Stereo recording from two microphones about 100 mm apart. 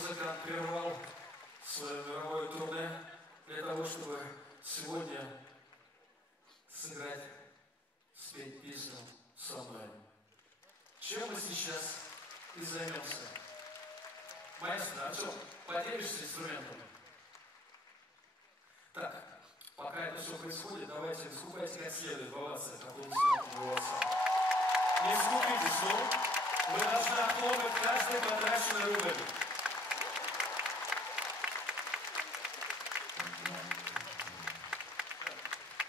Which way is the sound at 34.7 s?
5° right (ahead or behind).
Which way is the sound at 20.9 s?
10° left (ahead or behind).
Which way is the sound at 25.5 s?
15° left (ahead or behind).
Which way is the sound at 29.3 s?
15° right (ahead or behind).